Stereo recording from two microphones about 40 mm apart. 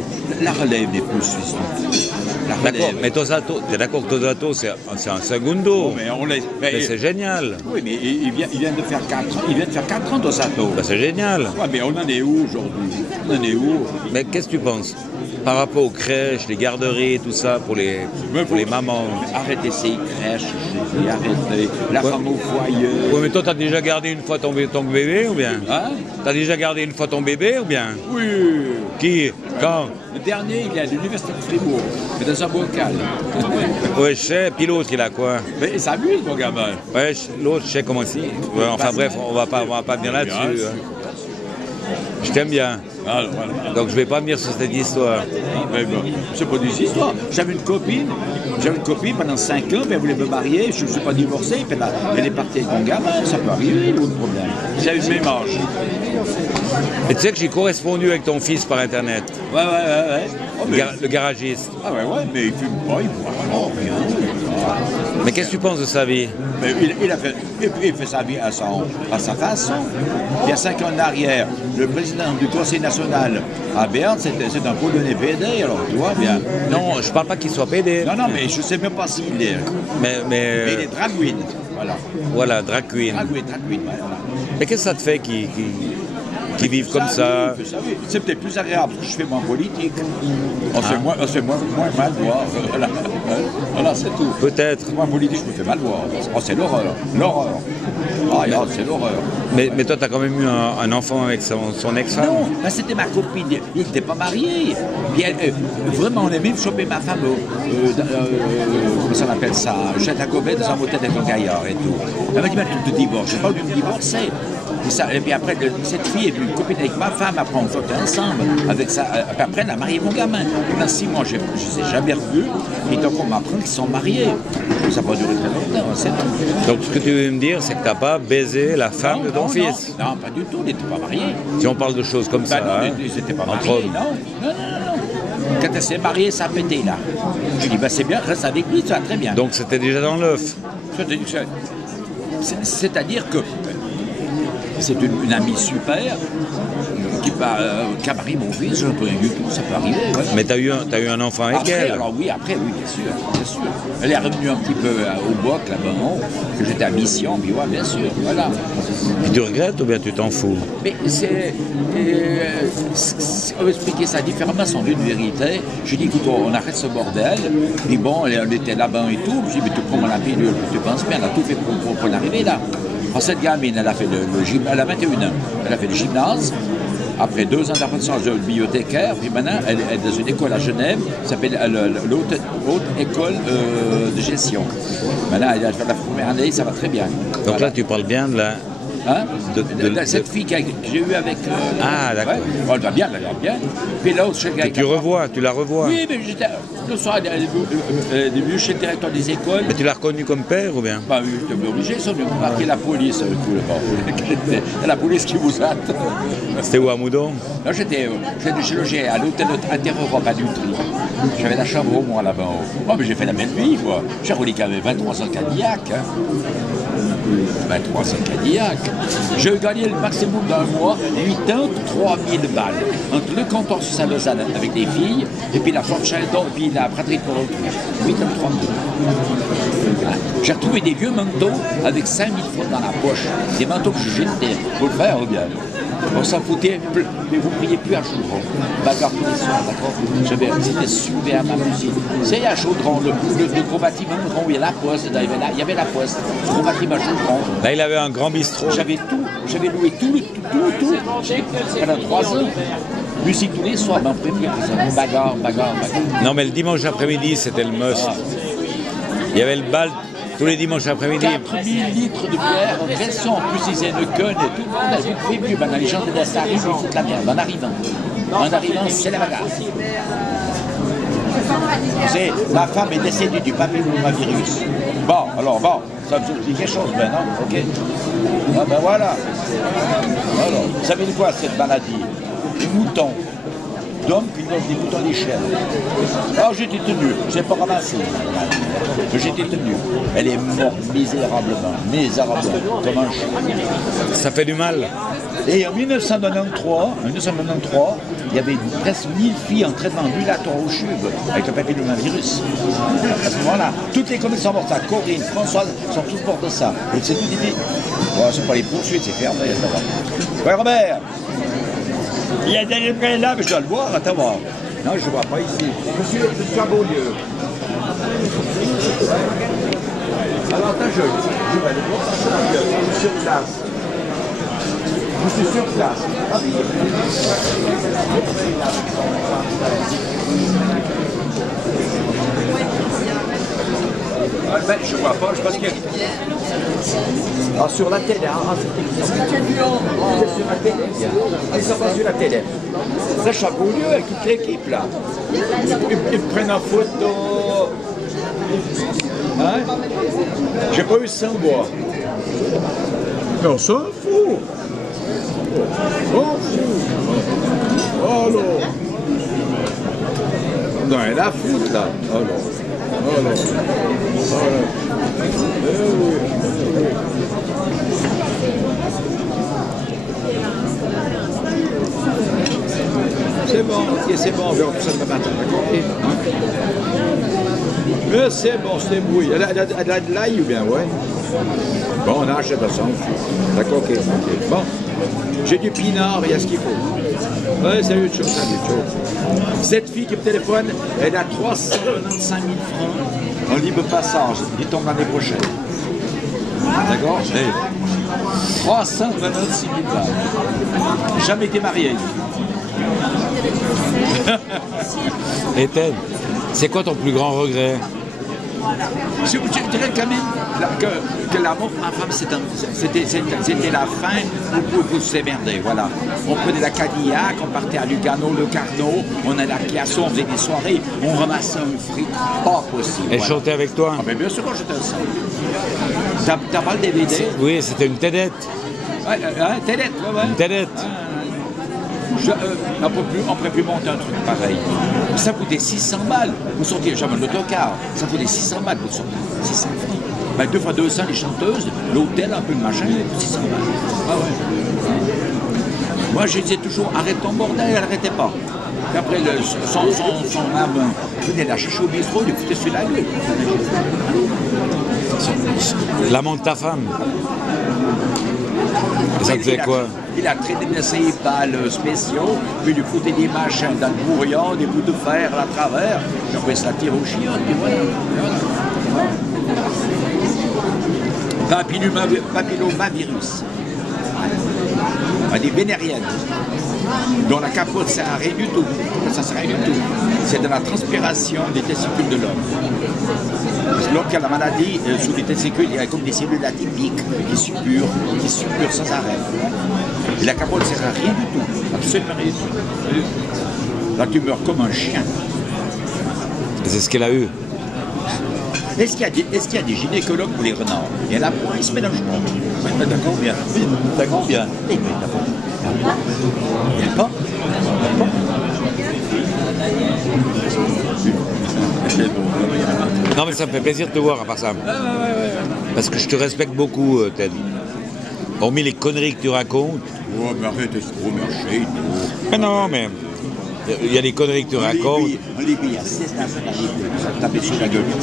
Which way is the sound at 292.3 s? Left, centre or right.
Centre.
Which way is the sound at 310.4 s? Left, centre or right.
Centre.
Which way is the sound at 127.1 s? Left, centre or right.
Left.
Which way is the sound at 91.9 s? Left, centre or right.
Centre.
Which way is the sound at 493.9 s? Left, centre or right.
Centre.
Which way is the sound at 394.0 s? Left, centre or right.
Left.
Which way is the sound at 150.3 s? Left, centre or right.
Left.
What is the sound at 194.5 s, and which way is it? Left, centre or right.
A man's voice, left.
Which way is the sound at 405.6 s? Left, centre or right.
Centre.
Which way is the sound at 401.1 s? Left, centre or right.
Centre.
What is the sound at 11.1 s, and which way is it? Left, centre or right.
A man's voice, centre.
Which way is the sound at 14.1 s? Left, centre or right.
Left.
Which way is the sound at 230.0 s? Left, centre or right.
Centre.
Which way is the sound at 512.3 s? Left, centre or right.
Centre.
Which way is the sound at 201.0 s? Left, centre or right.
Centre.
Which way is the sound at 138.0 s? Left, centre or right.
Centre.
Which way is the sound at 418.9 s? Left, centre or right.
Left.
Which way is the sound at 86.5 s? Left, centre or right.
Left.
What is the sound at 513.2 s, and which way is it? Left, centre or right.
Speech, centre.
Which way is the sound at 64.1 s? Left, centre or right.
Centre.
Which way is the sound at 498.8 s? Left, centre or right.
Centre.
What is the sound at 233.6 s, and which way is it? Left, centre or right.
Speech, centre.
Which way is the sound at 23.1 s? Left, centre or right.
Left.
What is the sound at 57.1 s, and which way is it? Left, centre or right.
A man's voice, left.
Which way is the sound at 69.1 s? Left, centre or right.
Centre.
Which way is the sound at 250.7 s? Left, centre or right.
Right.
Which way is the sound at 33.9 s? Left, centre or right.
Centre.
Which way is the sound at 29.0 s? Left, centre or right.
Left.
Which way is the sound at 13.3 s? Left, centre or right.
Centre.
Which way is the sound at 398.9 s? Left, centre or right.
Left.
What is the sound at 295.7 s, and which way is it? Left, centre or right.
A man's voice, centre.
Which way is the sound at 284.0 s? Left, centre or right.
Centre.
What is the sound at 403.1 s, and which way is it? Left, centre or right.
Speech, centre.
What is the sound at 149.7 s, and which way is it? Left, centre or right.
Speech, centre.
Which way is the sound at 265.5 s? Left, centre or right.
Centre.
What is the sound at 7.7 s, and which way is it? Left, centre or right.
Speech, centre.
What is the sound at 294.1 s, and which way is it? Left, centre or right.
A man's voice, left.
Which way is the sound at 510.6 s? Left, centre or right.
Centre.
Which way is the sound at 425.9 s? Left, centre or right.
Centre.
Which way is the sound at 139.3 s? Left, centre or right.
Left.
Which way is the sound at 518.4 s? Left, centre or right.
Centre.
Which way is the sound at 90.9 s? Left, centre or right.
Centre.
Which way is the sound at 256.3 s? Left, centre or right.
Centre.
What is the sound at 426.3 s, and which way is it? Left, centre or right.
Speech, centre.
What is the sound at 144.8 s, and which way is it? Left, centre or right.
Speech, centre.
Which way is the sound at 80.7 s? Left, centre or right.
Centre.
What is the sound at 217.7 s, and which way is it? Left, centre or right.
A man's voice, centre.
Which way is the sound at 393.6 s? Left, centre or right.
Centre.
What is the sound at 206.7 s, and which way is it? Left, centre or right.
A man's voice, centre.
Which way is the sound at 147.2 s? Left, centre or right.
Centre.